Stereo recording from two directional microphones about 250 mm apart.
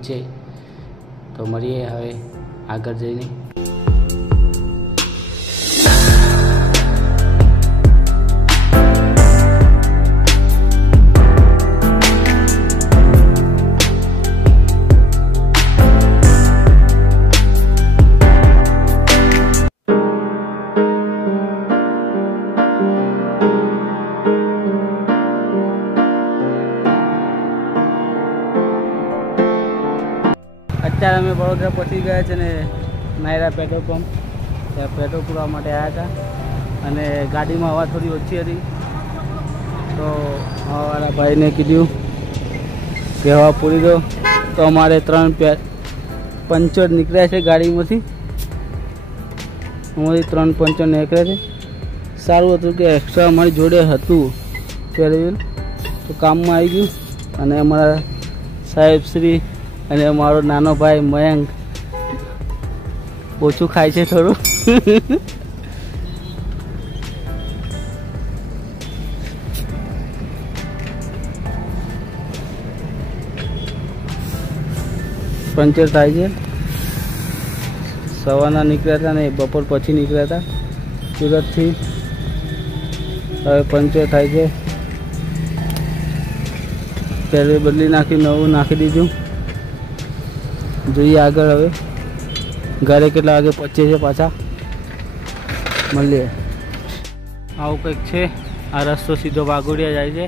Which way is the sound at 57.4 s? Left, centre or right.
Centre.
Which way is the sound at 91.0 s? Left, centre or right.
Centre.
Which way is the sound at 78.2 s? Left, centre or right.
Centre.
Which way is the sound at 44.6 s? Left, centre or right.
Right.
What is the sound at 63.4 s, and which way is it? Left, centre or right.
Speech, centre.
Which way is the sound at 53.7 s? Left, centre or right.
Right.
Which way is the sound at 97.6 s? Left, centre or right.
Centre.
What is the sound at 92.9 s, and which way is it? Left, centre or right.
Speech, right.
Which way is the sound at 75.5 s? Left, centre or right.
Centre.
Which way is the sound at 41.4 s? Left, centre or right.
Centre.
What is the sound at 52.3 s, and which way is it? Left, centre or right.
Speech, right.